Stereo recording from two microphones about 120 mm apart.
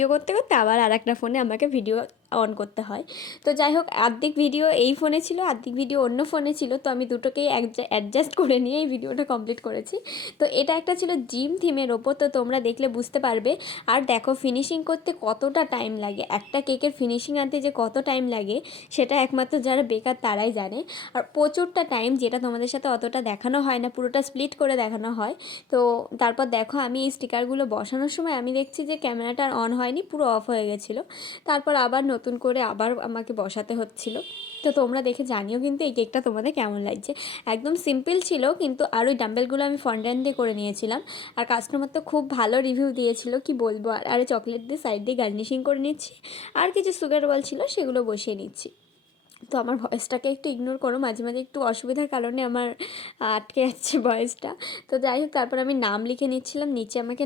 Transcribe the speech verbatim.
Video করতে করতে আবার আর একটা ফোনে আমাকে ভিডিও অন করতে হয়। তো যাই হোক, আর্ধেক ভিডিও এই ফোনে ছিল, আর্ধেক ভিডিও অন্য ফোনে ছিল, তো আমি দুটোকেই অ্যাডজাস্ট করে নিয়ে এই ভিডিওটা কমপ্লিট করেছি। তো এটা একটা ছিল জিম থিমের ওপর, তো তোমরা দেখলে বুঝতে পারবে। আর দেখো ফিনিশিং করতে কতটা টাইম লাগে, একটা কেকের ফিনিশিং আনতে যে কত টাইম লাগে সেটা একমাত্র যারা বেকার তারাই জানে। আর প্রচুরটা টাইম, যেটা তোমাদের সাথে অতটা দেখানো হয় না, পুরোটা স্প্লিট করে দেখানো হয়। তো তারপর দেখো আমি এই স্টিকারগুলো বসানোর সময় আমি দেখছি যে ক্যামেরাটা অন হয়নি, পুরো অফ হয়ে গেছিলো। তারপর আবার নতুন করে আবার আমাকে বসাতে হচ্ছিল। তো তোমরা দেখে জানিও কিন্তু এই কেকটা তোমাদের কেমন লাগছে। একদম সিম্পল ছিল, কিন্তু আর ওই ডাম্বেলগুলো আমি ফন্ডেন্ট দিয়ে করে নিয়েছিলাম। আর কাস্টমার তো খুব ভালো রিভিউ দিয়েছিল, কি বলবো। আর আর চকলেট দিয়ে সাইড দিয়ে গার্নিশিং করে নিচ্ছি, আর কিছু সুগার বল ছিল সেগুলো বসিয়ে নিচ্ছি। তো আমার ভয়েসটাকে একটু ইগনোর করো, মাঝে মাঝে একটু অসুবিধার কারণে আমার আটকে যাচ্ছে ভয়েসটা। তো যাই হোক, তারপর আমি নাম লিখে নিচ্ছিলাম, নিচে আমাকে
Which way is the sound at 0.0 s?
70° left (ahead or behind).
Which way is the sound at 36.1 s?
90° left.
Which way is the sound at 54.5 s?
40° left (ahead or behind).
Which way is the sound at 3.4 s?
40° left (ahead or behind).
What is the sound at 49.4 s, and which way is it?
Speech, 45° left (ahead or behind).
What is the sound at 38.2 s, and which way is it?
Speech, 50° left (ahead or behind).